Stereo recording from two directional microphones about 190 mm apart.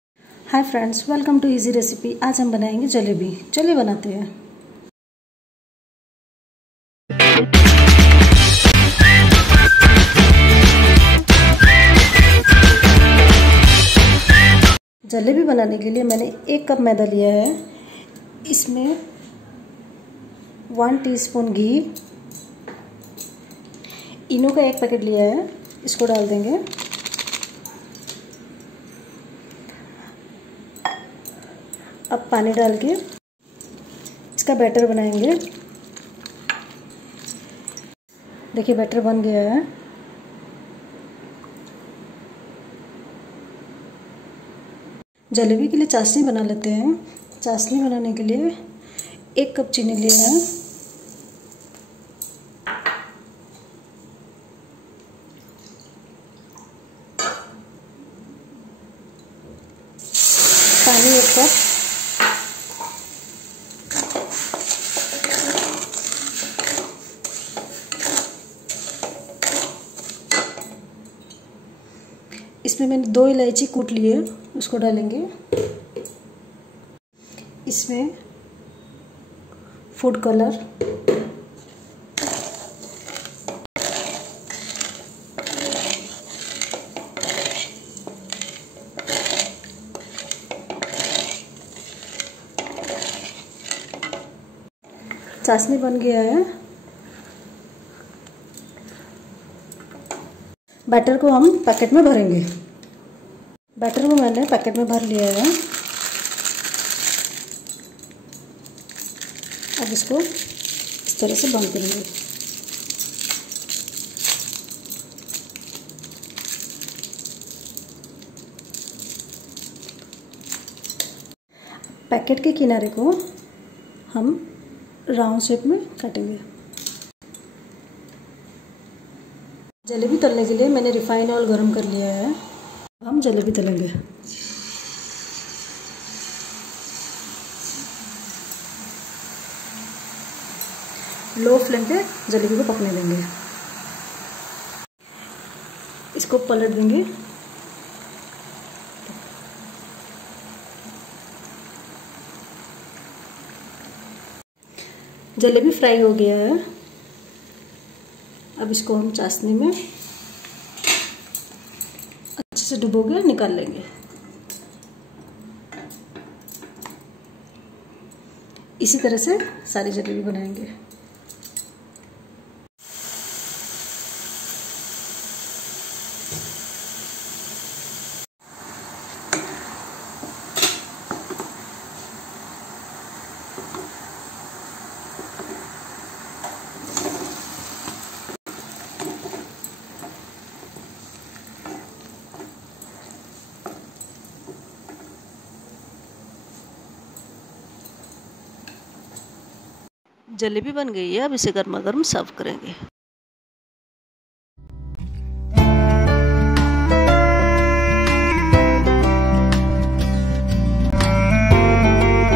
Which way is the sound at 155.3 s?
40° left (ahead or behind).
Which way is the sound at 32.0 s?
15° left (ahead or behind).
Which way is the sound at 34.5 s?
15° left (ahead or behind).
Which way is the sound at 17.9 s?
45° left (ahead or behind).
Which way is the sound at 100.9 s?
20° left (ahead or behind).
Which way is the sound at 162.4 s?
30° left (ahead or behind).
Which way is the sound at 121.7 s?
20° left (ahead or behind).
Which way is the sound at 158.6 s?
45° left (ahead or behind).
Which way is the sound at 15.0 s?
20° left (ahead or behind).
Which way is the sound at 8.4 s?
Centre (ahead or behind).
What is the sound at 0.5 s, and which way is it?
A woman's voice, 10° left (ahead or behind).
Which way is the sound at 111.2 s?
35° left (ahead or behind).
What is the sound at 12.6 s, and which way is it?
Music, centre (ahead or behind).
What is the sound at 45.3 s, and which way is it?
A woman's voice, 5° left (ahead or behind).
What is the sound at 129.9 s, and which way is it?
Speech, 25° left (ahead or behind).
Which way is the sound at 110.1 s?
15° left (ahead or behind).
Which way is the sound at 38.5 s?
20° left (ahead or behind).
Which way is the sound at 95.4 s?
15° left (ahead or behind).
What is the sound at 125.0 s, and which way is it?
Speech, 30° left (ahead or behind).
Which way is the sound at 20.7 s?
15° left (ahead or behind).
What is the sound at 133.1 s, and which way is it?
Speech, 40° left (ahead or behind).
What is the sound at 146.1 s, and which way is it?
Speech, 35° left (ahead or behind).